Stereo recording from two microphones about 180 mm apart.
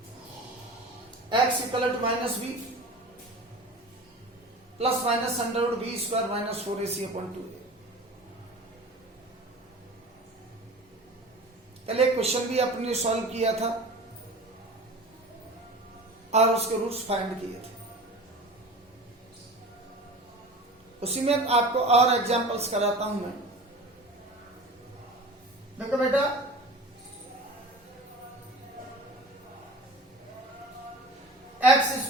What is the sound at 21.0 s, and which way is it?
Speech, 35° right (ahead or behind).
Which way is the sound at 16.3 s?
35° right (ahead or behind).